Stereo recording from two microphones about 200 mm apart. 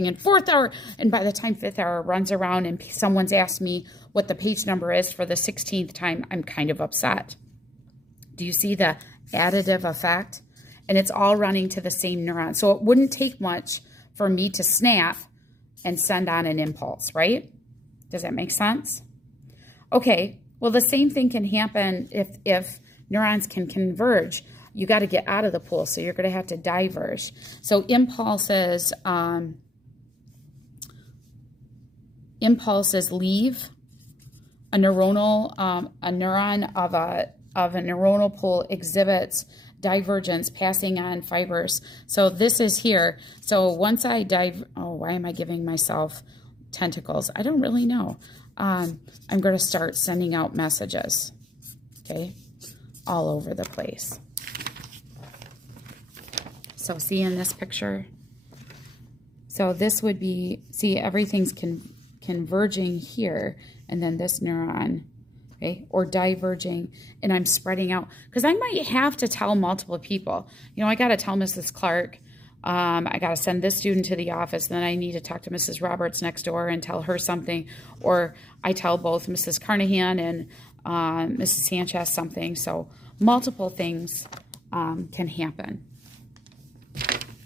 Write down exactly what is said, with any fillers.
in fourth hour. And by the time fifth hour runs around and someone's asked me what the page number is for the sixteenth time, I'm kind of upset. Do you see the additive effect? And it's all running to the same neuron. So it wouldn't take much for me to snap and send on an impulse, right? Does that make sense? Okay, well, the same thing can happen if, if neurons can converge. You got to get out of the pool, so you're going to have to diverge. So impulses, um, impulses leave a neuronal, um, a neuron of a of a neuronal pool exhibits divergence passing on fibers. So this is here. So once I dive, oh, why am I giving myself tentacles? I don't really know. Um, I'm going to start sending out messages, okay, all over the place. So see in this picture? So this would be, see, everything's con converging here, and then this neuron, okay, or diverging, and I'm spreading out. Because I might have to tell multiple people. You know, I got to tell Missus Clark, um, I got to send this student to the office, then I need to talk to Missus Roberts next door and tell her something, or I tell both Missus Carnahan and um, Missus Sanchez something. So multiple things um, can happen.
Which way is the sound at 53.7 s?
10° left (ahead or behind).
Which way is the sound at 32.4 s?
20° left (ahead or behind).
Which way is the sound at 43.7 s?
20° left (ahead or behind).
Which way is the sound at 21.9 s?
10° left (ahead or behind).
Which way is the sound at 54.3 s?
50° right (ahead or behind).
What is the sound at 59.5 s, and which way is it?
A woman's voice, 15° left (ahead or behind).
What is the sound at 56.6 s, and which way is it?
Speech, 20° right (ahead or behind).